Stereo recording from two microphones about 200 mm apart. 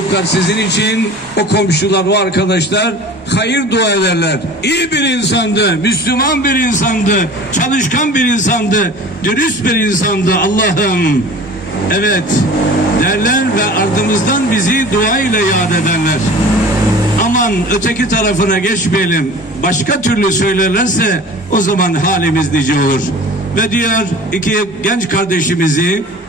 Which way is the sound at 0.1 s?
60° left (ahead or behind).